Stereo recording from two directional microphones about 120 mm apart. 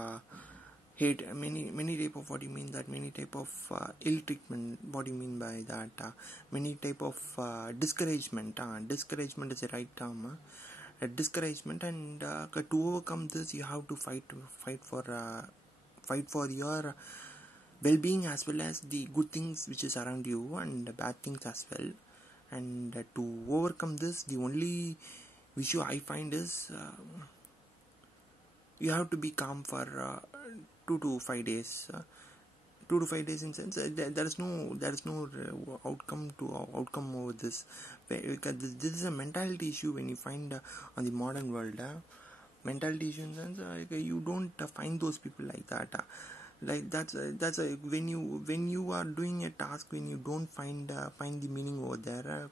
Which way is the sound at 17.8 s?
20° left (ahead or behind).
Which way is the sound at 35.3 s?
15° left (ahead or behind).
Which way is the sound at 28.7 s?
20° left (ahead or behind).